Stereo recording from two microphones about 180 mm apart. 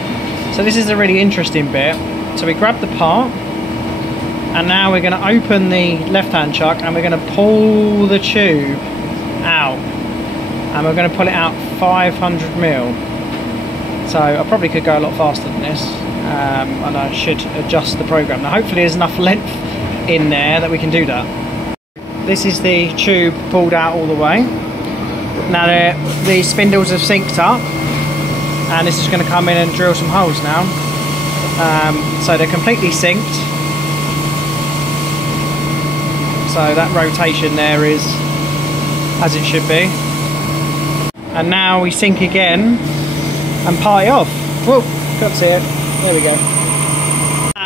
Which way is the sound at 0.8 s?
5° left (ahead or behind).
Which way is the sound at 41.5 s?
Centre (ahead or behind).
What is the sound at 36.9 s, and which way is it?
Speech, 5° left (ahead or behind).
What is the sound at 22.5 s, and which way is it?
Speech, 35° right (ahead or behind).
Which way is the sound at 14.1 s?
10° left (ahead or behind).